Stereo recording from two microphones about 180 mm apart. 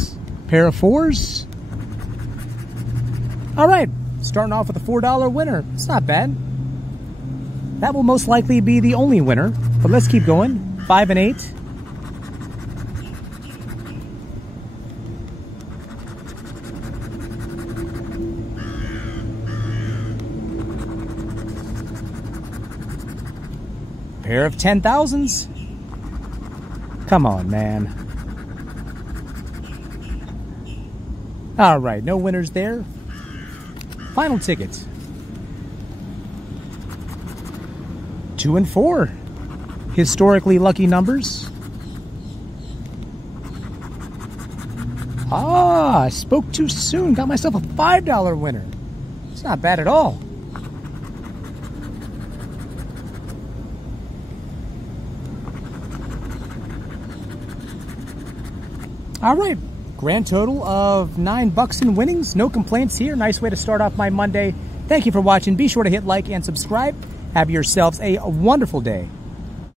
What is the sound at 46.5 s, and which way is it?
Speech, centre (ahead or behind).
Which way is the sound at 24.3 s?
15° right (ahead or behind).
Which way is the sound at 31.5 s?
5° right (ahead or behind).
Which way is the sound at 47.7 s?
10° right (ahead or behind).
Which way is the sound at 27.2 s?
5° right (ahead or behind).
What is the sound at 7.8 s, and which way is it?
Speech, 10° right (ahead or behind).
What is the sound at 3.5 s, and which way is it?
Speech, 5° right (ahead or behind).